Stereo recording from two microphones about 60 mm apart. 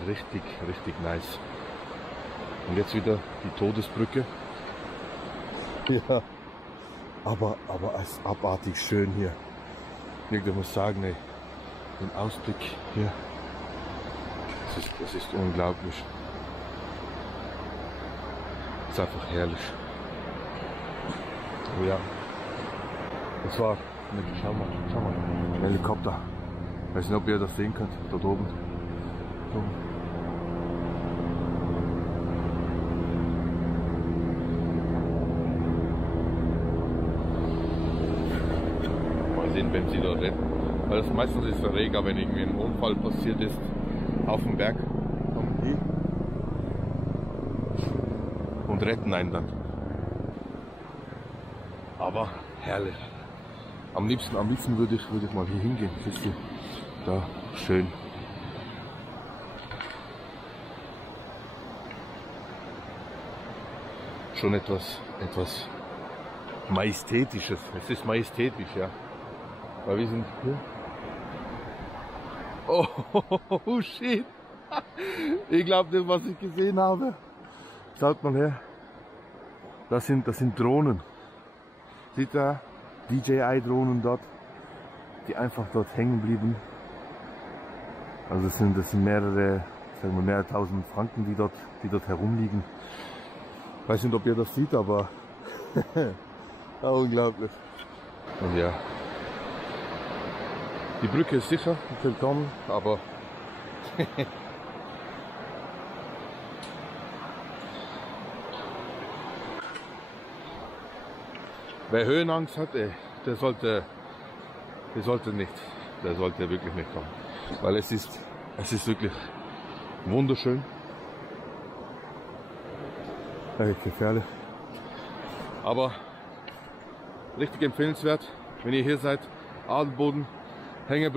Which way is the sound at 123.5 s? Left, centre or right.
Left.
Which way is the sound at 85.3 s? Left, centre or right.
Left.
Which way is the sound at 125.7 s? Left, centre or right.
Right.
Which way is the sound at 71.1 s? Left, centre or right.
Centre.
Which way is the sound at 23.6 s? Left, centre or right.
Left.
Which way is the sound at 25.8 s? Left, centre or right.
Left.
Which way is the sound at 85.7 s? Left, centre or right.
Left.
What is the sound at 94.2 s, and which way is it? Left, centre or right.
Speech, left.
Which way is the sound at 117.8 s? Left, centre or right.
Right.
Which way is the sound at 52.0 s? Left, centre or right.
Centre.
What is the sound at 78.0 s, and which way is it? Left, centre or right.
Speech, left.